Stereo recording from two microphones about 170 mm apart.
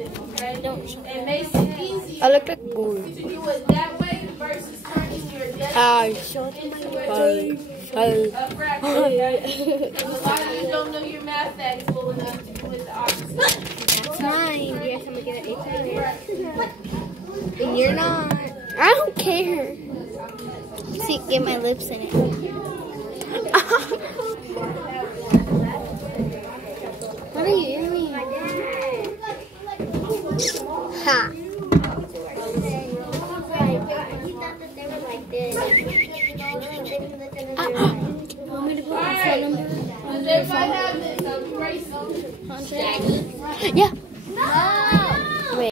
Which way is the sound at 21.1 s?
40° right (ahead or behind).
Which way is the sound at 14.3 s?
40° left (ahead or behind).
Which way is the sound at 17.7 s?
50° left (ahead or behind).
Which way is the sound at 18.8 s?
5° right (ahead or behind).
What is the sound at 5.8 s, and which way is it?
Speech, 5° right (ahead or behind).